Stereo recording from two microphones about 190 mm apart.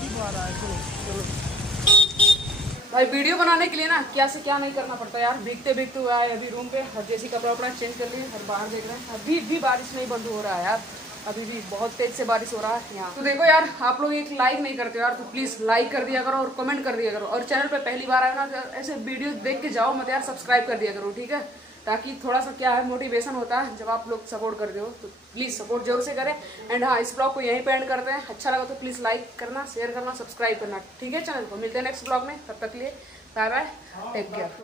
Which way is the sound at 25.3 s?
15° right (ahead or behind).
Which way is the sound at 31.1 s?
10° right (ahead or behind).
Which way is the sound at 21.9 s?
15° right (ahead or behind).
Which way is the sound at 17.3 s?
10° right (ahead or behind).